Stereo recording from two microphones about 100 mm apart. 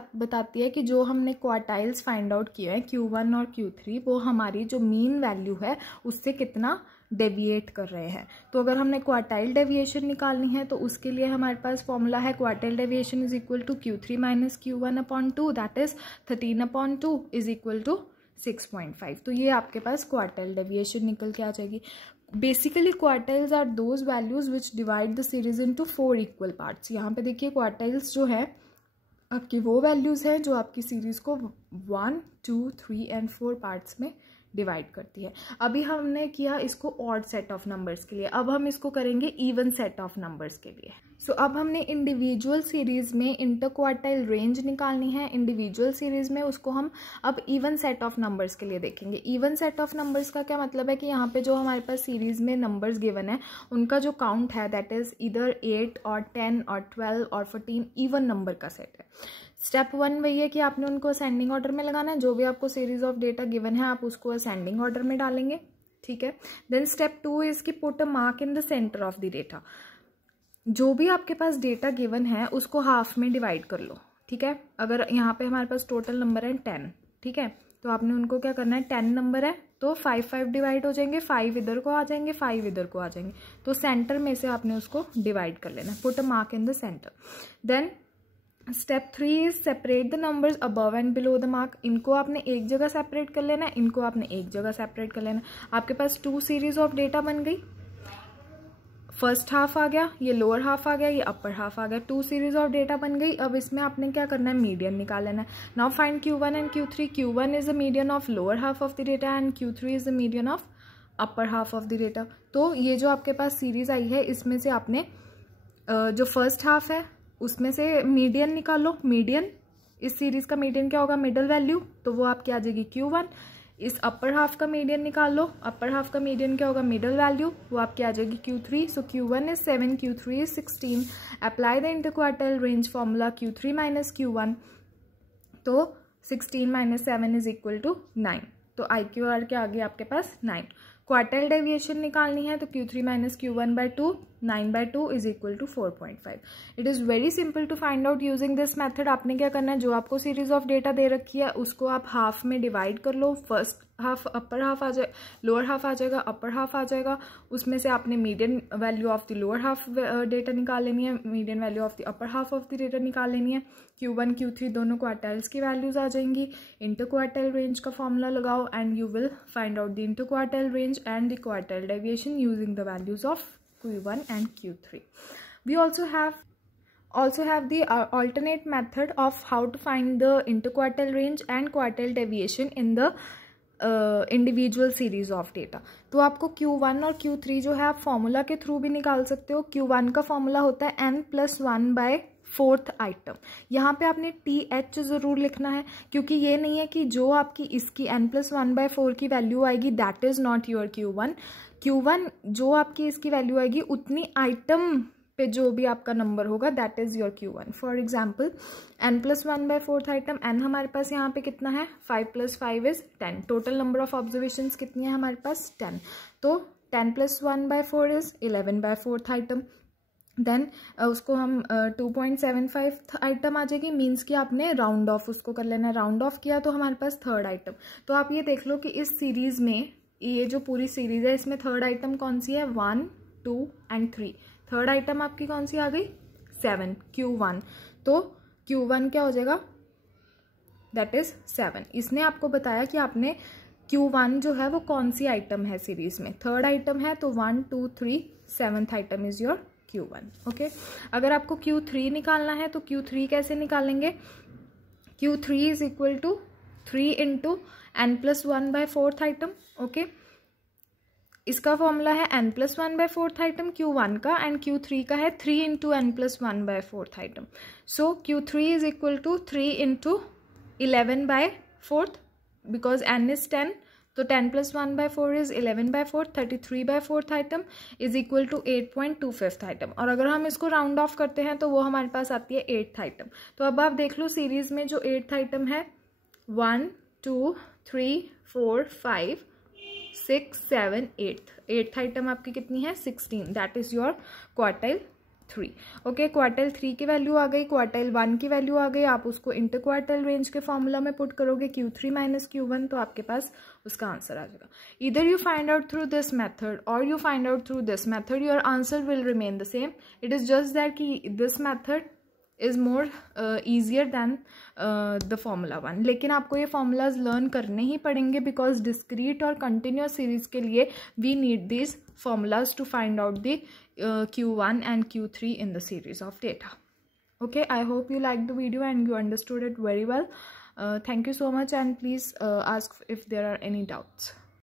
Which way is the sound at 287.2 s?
15° left (ahead or behind).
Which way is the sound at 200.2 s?
10° left (ahead or behind).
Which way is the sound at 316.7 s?
10° left (ahead or behind).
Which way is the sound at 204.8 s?
10° left (ahead or behind).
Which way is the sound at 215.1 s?
30° left (ahead or behind).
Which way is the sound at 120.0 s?
25° left (ahead or behind).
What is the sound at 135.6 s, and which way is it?
A woman's voice, 30° left (ahead or behind).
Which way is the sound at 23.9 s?
35° left (ahead or behind).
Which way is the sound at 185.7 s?
40° left (ahead or behind).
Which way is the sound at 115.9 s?
25° left (ahead or behind).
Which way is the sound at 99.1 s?
15° left (ahead or behind).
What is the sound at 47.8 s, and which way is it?
A woman's voice, 25° left (ahead or behind).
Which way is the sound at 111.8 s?
35° left (ahead or behind).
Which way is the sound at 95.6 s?
20° left (ahead or behind).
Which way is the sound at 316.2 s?
35° left (ahead or behind).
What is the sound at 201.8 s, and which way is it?
Speech, 25° left (ahead or behind).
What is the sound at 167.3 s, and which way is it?
A woman's voice, 25° left (ahead or behind).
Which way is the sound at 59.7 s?
40° left (ahead or behind).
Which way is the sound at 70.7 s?
25° left (ahead or behind).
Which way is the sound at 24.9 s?
40° left (ahead or behind).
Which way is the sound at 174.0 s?
25° left (ahead or behind).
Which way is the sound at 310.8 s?
20° left (ahead or behind).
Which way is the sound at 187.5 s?
30° left (ahead or behind).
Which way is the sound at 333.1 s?
20° left (ahead or behind).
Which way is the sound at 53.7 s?
15° left (ahead or behind).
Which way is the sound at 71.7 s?
25° left (ahead or behind).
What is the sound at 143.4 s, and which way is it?
A woman's voice, 20° left (ahead or behind).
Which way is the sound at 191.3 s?
25° left (ahead or behind).